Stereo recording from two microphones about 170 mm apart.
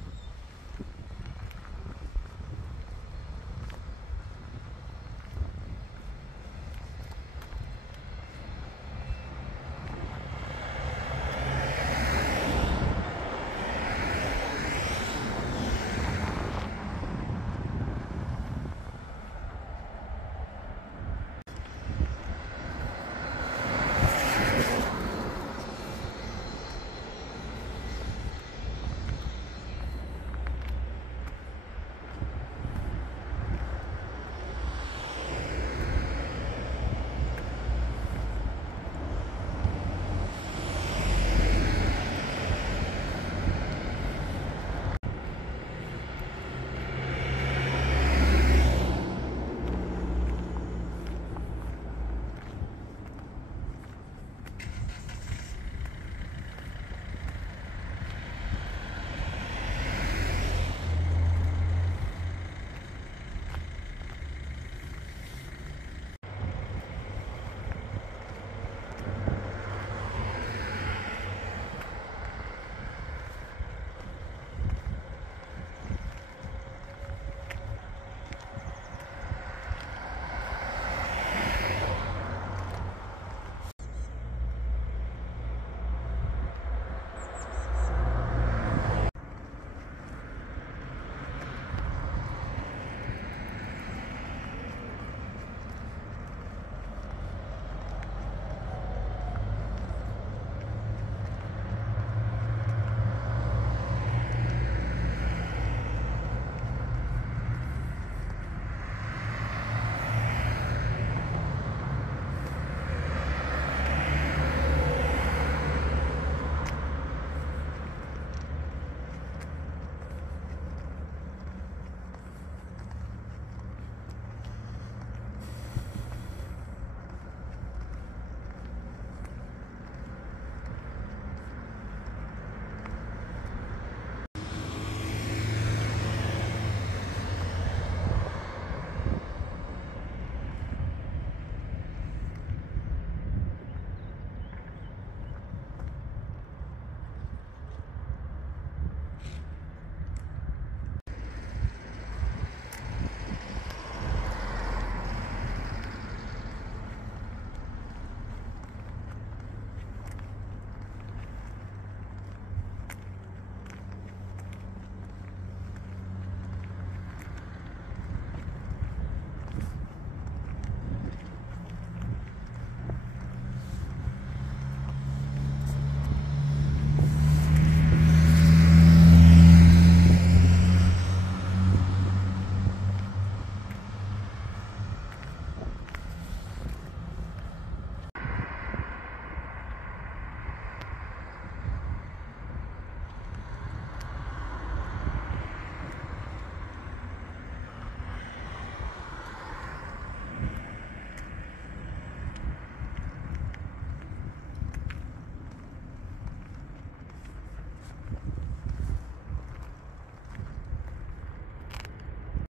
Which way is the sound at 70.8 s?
50° right (ahead or behind).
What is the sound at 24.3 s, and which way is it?
Vehicle, 60° right (ahead or behind).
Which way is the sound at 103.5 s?
30° right (ahead or behind).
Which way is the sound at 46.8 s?
35° right (ahead or behind).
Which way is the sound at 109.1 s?
20° right (ahead or behind).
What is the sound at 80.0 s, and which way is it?
Vehicle, 25° right (ahead or behind).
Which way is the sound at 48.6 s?
35° right (ahead or behind).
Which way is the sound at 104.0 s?
50° right (ahead or behind).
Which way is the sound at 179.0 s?
40° right (ahead or behind).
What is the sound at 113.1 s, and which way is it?
Vehicle, 20° right (ahead or behind).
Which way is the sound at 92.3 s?
35° right (ahead or behind).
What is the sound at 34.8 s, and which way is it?
Vehicle, 30° right (ahead or behind).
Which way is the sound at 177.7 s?
60° right (ahead or behind).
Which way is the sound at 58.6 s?
30° right (ahead or behind).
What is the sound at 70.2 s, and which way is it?
Vehicle, 60° right (ahead or behind).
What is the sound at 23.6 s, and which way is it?
Vehicle, 30° right (ahead or behind).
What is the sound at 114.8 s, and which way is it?
Vehicle, 40° right (ahead or behind).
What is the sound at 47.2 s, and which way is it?
Vehicle, 40° right (ahead or behind).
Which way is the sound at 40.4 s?
35° right (ahead or behind).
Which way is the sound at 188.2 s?
15° right (ahead or behind).